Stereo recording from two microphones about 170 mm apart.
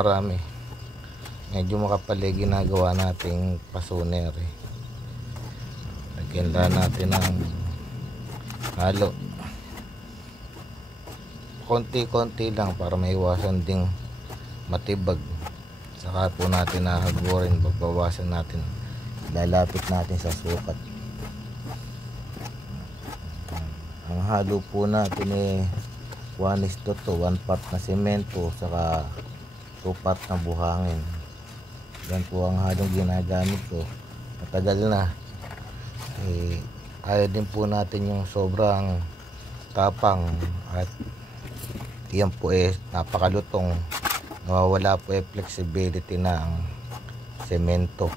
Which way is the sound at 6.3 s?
5° right (ahead or behind).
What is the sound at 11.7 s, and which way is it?
A man's voice, 5° right (ahead or behind).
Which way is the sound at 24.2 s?
20° right (ahead or behind).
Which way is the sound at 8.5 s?
10° right (ahead or behind).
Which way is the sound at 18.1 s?
5° right (ahead or behind).